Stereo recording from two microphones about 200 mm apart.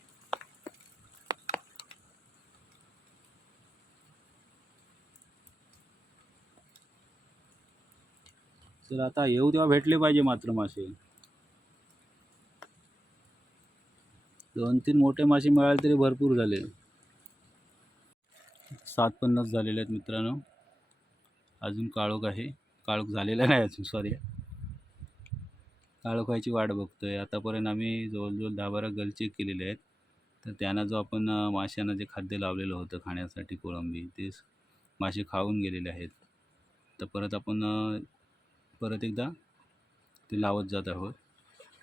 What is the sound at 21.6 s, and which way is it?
Speech, centre (ahead or behind).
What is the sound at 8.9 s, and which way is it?
Speech, 20° right (ahead or behind).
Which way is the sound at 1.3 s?
20° right (ahead or behind).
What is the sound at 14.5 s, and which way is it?
Speech, 5° right (ahead or behind).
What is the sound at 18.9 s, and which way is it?
Speech, 10° left (ahead or behind).